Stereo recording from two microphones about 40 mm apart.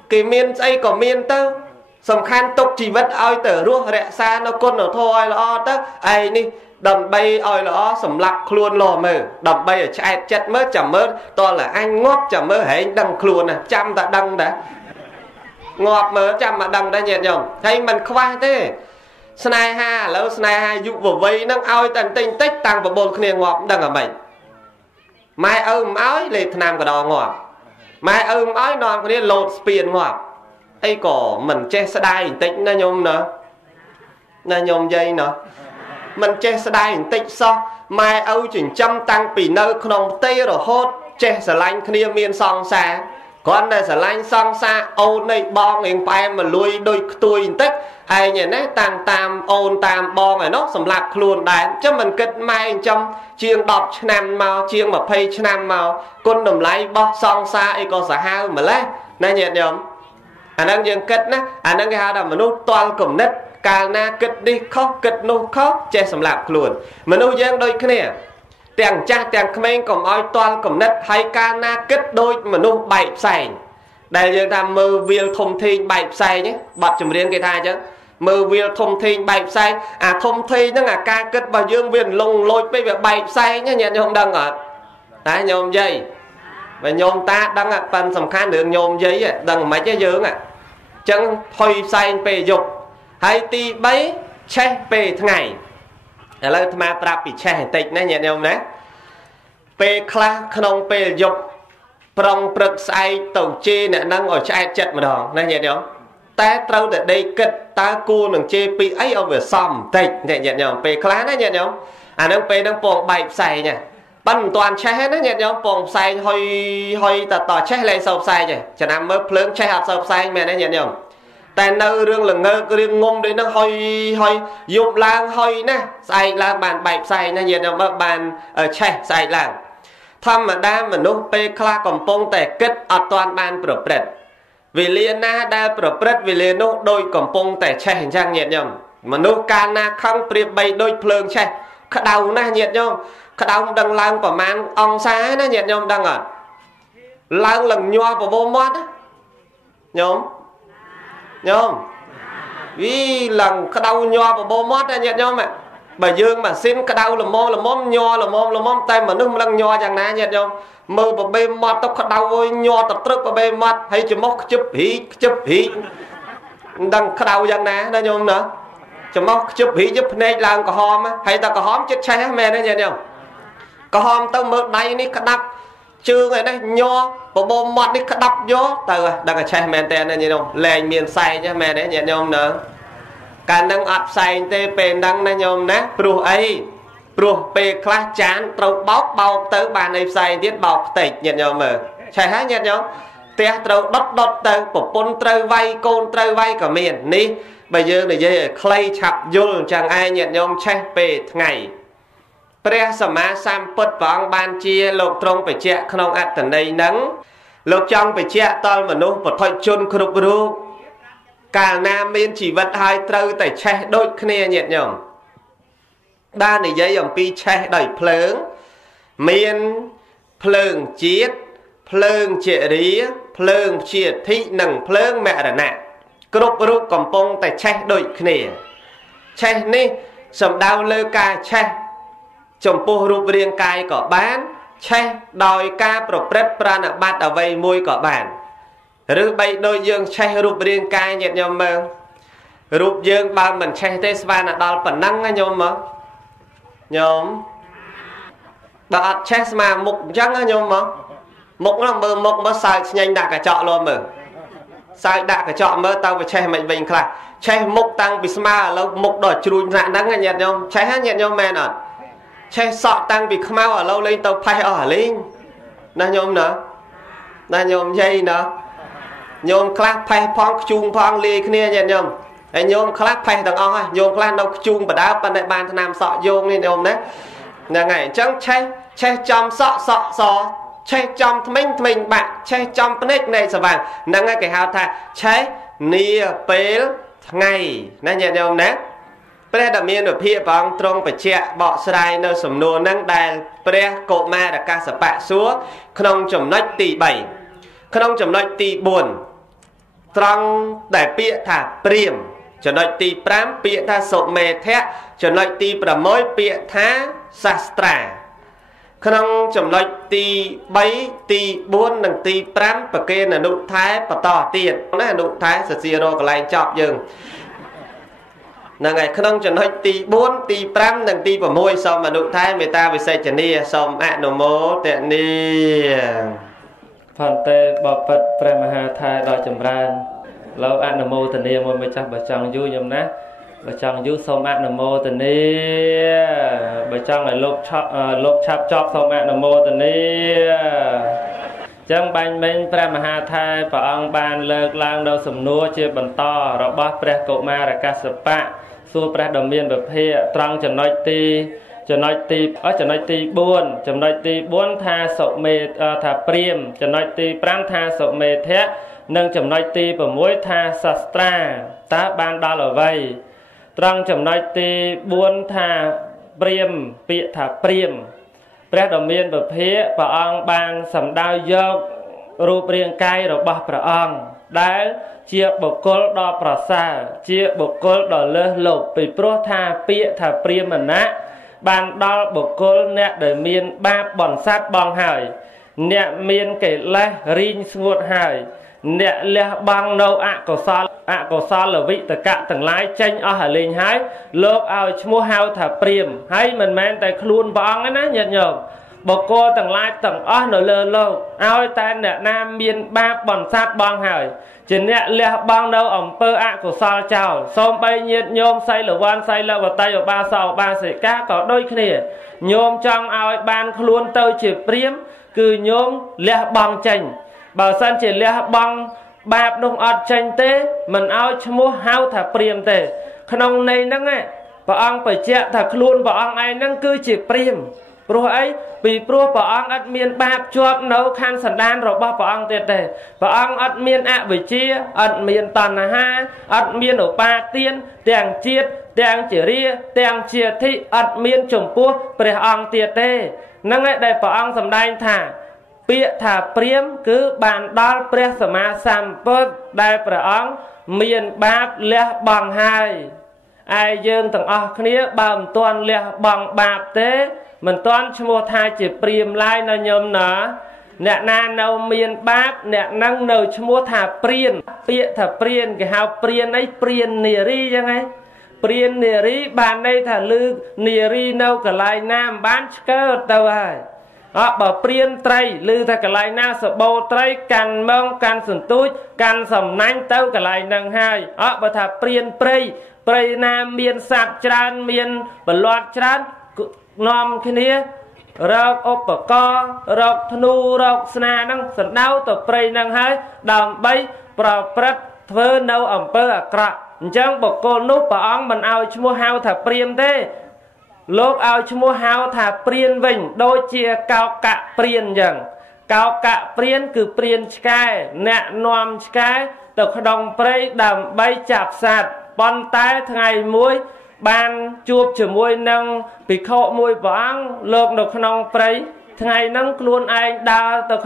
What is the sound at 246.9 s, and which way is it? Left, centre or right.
A man's voice, centre.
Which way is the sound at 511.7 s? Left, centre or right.
Left.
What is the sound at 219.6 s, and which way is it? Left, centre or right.
Speech, centre.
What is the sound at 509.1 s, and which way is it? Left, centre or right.
Speech, left.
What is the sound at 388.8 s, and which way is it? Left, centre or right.
Speech, left.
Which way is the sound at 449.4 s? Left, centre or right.
Left.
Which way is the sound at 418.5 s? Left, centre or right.
Left.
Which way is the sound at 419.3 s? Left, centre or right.
Left.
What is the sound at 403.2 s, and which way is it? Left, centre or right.
Speech, left.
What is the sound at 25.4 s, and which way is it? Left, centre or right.
A man's voice, centre.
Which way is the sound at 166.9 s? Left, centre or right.
Centre.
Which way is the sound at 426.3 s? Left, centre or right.
Left.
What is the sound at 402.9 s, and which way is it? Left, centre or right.
Speech, left.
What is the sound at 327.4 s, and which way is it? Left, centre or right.
Speech, left.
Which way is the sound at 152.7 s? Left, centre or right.
Centre.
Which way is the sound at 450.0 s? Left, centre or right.
Left.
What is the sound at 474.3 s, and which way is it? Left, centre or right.
Speech, left.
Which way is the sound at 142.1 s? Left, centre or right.
Centre.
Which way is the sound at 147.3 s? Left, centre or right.
Centre.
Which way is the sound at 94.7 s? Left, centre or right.
Centre.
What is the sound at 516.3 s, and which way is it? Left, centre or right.
Speech, left.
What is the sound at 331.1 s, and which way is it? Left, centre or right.
Speech, left.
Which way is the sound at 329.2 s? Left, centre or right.
Left.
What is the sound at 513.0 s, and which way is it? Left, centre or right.
Speech, left.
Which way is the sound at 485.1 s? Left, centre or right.
Left.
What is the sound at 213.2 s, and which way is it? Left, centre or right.
A man's voice, centre.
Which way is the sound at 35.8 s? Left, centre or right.
Left.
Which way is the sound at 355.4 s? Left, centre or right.
Left.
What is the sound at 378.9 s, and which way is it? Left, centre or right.
Speech, left.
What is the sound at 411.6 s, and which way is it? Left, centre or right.
Speech, left.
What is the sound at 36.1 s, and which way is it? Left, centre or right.
Speech, centre.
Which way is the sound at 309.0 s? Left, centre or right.
Centre.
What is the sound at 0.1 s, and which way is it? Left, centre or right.
A man's voice, centre.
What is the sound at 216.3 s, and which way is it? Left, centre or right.
A man's voice, centre.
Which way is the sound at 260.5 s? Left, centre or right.
Centre.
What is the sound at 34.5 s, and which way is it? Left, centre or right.
Speech, centre.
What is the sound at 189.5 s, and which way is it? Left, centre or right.
A woman's voice, centre.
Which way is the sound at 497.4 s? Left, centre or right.
Left.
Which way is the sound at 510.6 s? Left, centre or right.
Left.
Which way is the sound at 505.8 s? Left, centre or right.
Left.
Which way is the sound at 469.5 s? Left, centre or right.
Left.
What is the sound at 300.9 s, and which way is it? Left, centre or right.
A man's voice, centre.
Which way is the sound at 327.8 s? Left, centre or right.
Left.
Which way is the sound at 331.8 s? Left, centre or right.
Left.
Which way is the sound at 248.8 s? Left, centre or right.
Centre.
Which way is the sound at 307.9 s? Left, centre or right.
Centre.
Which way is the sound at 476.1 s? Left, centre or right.
Left.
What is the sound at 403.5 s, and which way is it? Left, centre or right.
Speech, left.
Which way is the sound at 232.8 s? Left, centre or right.
Centre.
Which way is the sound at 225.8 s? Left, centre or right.
Centre.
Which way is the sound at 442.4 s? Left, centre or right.
Left.